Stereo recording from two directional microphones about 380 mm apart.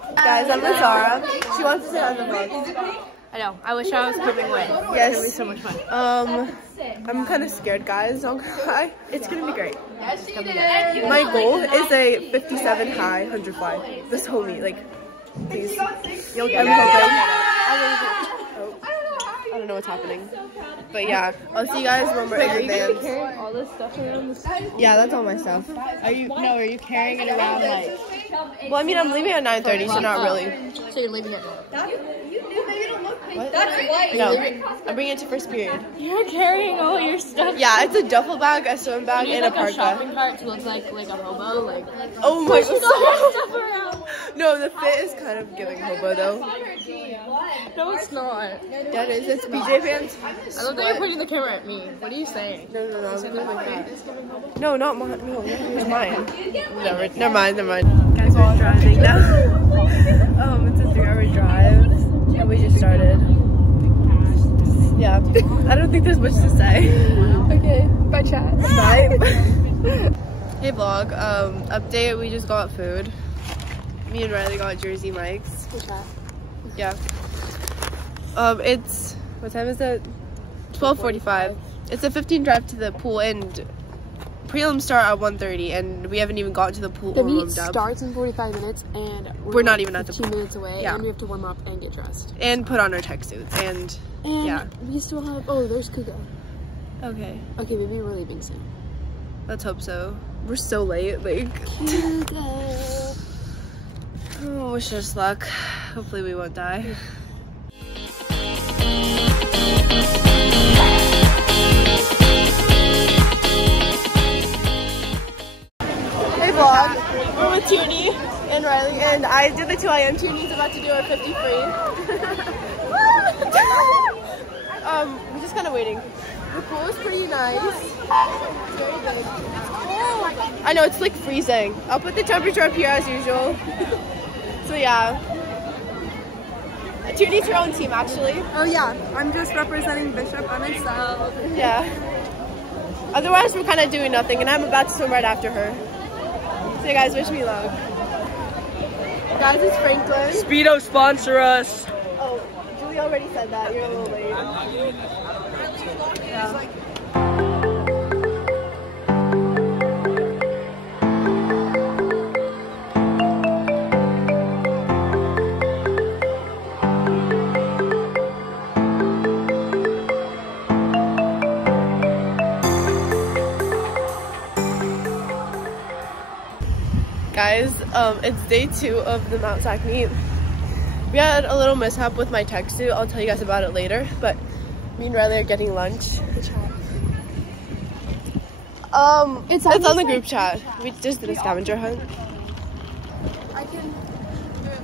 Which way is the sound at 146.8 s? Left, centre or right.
Centre.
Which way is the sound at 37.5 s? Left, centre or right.
Centre.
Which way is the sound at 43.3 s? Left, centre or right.
Centre.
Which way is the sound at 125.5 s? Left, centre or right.
Centre.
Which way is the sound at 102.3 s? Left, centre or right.
Centre.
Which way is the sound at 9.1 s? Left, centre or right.
Centre.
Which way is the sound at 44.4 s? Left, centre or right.
Centre.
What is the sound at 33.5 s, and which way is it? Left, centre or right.
A woman's voice, left.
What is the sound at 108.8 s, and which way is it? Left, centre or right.
Music, centre.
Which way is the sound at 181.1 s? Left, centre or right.
Centre.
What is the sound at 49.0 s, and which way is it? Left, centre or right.
Speech, centre.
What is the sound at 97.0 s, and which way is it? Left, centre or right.
Speech, centre.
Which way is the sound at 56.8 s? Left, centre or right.
Centre.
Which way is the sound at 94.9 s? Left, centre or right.
Centre.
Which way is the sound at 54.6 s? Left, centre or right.
Centre.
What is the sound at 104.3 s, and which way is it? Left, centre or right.
Speech, centre.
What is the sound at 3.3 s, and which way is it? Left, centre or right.
A woman's voice, centre.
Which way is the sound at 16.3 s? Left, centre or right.
Centre.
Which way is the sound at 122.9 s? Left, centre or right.
Centre.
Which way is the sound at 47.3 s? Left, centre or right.
Centre.